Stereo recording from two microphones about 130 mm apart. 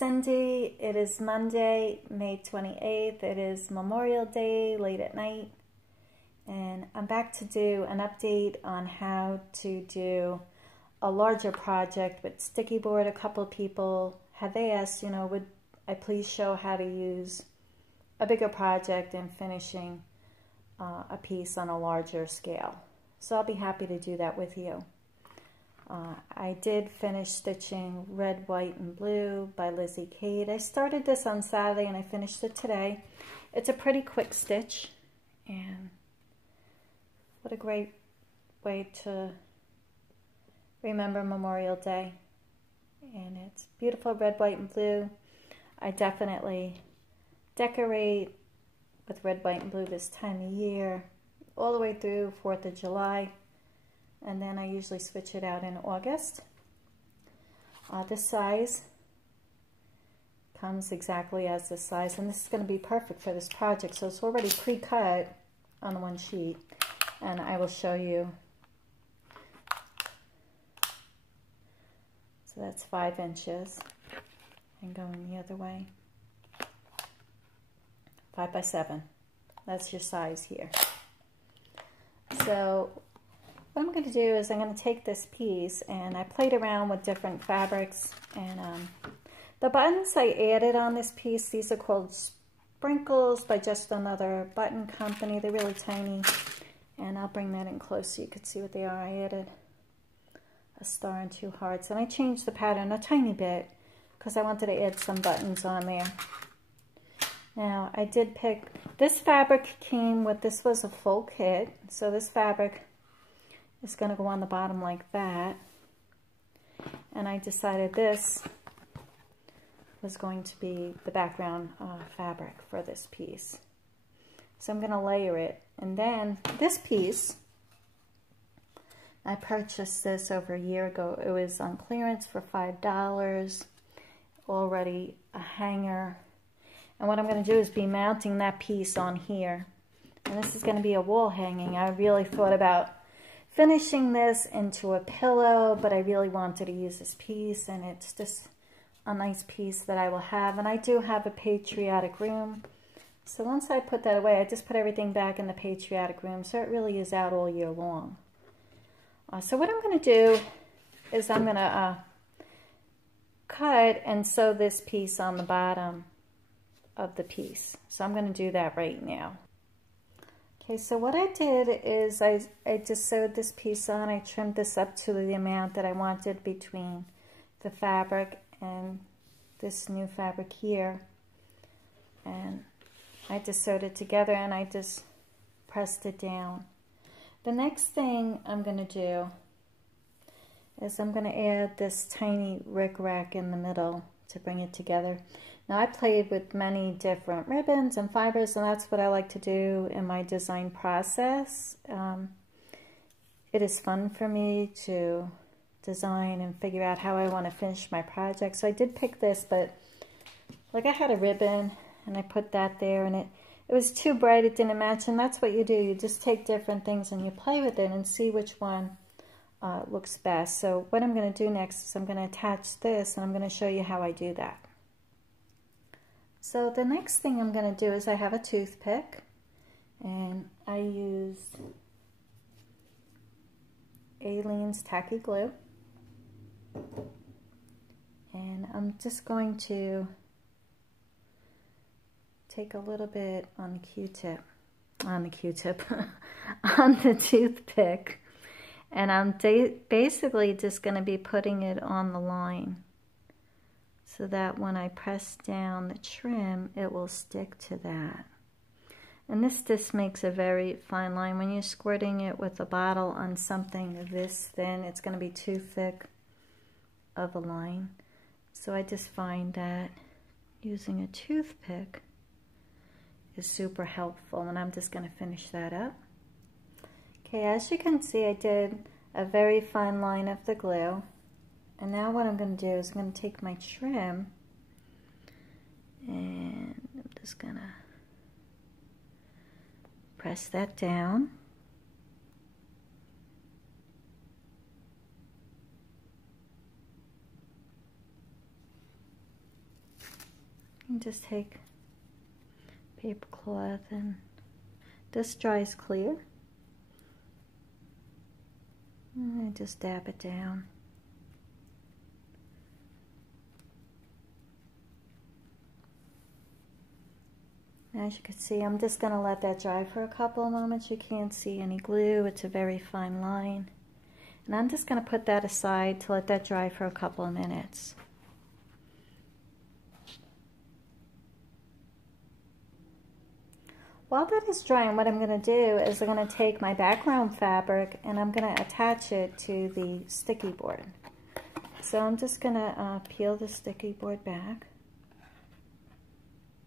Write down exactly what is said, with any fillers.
Cindy, it is Monday, May twenty-eighth. It is Memorial Day, late at night. And I'm back to do an update on how to do a larger project with Sticky Board. A couple of people had they asked, you know, would I please show how to use a bigger project and finishing uh, a piece on a larger scale. So I'll be happy to do that with you. Uh, I did finish stitching Red, White, and Blue by Lizzie Kate. I started this on Saturday and I finished it today. It's a pretty quick stitch, and what a great way to remember Memorial Day. And it's beautiful red, white, and blue. I definitely decorate with red, white, and blue this time of year, all the way through fourth of July. And then I usually switch it out in August. Uh, this size comes exactly as this size, and this is going to be perfect for this project. So it's already pre-cut on one sheet, and I will show you. So that's five inches, and going the other way, five by seven. That's your size here. So what I'm going to do is I'm going to take this piece, and I played around with different fabrics, and um, the buttons I added on this piece, these are called Sprinkles by Just Another Button Company. They're really tiny, and I'll bring that in close so you can see what they are. I added a star and two hearts, and I changed the pattern a tiny bit because I wanted to add some buttons on there. Now I did pick, this fabric came with, this was a full kit, so this fabric is going to go on the bottom like that, and I decided this was going to be the background uh, fabric for this piece. So I'm going to layer it, and then this piece, I purchased this over a year ago. It was on clearance for five dollars, already a hanger, and what I'm going to do is be mounting that piece on here, and this is going to be a wall hanging. I really thought about finishing this into a pillow, but I really wanted to use this piece, and it's just a nice piece that I will have. And I do have a patriotic room, so once I put that away, I just put everything back in the patriotic room, so it really is out all year long. Uh, so what I'm going to do is I'm going to uh, cut and sew this piece on the bottom of the piece. So I'm going to do that right now. Okay, so what I did is I, I just sewed this piece on. I trimmed this up to the amount that I wanted between the fabric and this new fabric here. And I just sewed it together, and I just pressed it down. The next thing I'm going to do is I'm going to add this tiny rickrack in the middle to bring it together. Now I played with many different ribbons and fibers, and that's what I like to do in my design process. Um, it is fun for me to design and figure out how I want to finish my project. So I did pick this, but like I had a ribbon and I put that there, and it, it was too bright, it didn't match, and that's what you do. You just take different things and you play with it and see which one uh, looks best. So what I'm going to do next is I'm going to attach this, and I'm going to show you how I do that. So the next thing I'm going to do is I have a toothpick, and I use Aleene's Tacky Glue, and I'm just going to take a little bit on the Q-tip, on the Q-tip, on the toothpick, and I'm basically just going to be putting it on the line, so that when I press down the trim, it will stick to that. And this just makes a very fine line. When you're squirting it with a bottle on something this thin, it's going to be too thick of a line. So I just find that using a toothpick is super helpful, and I'm just going to finish that up. Okay, as you can see, I did a very fine line of the glue. And now what I'm going to do is I'm going to take my trim, and I'm just going to press that down. And just take paper cloth, and this dries clear. And I just dab it down. As you can see, I'm just going to let that dry for a couple of moments. You can't see any glue. It's a very fine line. And I'm just going to put that aside to let that dry for a couple of minutes. While that is drying, what I'm going to do is I'm going to take my background fabric and I'm going to attach it to the sticky board. So I'm just going to uh, peel the sticky board back.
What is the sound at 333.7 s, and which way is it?
A woman's voice, 20° right (ahead or behind).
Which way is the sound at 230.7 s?
40° right (ahead or behind).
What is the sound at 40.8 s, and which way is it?
A woman's voice, 15° right (ahead or behind).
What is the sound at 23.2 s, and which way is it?
Speech, 20° right (ahead or behind).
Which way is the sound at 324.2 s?
15° right (ahead or behind).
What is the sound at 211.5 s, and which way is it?
Speech, 20° right (ahead or behind).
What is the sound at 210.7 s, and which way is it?
Speech, 55° right (ahead or behind).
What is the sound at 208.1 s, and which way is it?
Speech, 20° right (ahead or behind).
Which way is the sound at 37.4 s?
15° right (ahead or behind).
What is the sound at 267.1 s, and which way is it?
Speech, 20° right (ahead or behind).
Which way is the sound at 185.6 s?
20° right (ahead or behind).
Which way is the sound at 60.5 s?
20° right (ahead or behind).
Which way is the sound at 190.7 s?
25° right (ahead or behind).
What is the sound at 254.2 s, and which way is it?
Speech, 5° right (ahead or behind).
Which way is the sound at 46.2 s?
15° right (ahead or behind).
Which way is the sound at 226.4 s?
25° right (ahead or behind).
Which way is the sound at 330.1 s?
Centre (ahead or behind).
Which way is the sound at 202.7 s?
20° right (ahead or behind).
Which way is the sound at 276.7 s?
25° right (ahead or behind).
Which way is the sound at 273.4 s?
10° right (ahead or behind).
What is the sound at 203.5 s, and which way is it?
A woman's voice, 20° right (ahead or behind).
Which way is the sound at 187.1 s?
30° right (ahead or behind).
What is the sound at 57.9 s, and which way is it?
A woman's voice, 25° right (ahead or behind).